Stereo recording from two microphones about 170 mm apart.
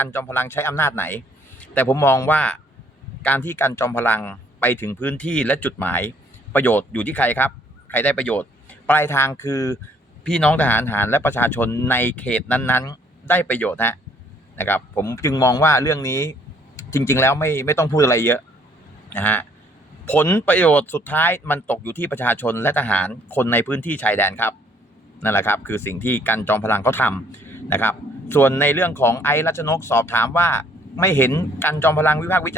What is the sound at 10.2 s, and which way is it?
Speech, 5° left (ahead or behind).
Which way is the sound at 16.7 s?
15° left (ahead or behind).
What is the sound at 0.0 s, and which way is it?
Speech, 15° left (ahead or behind).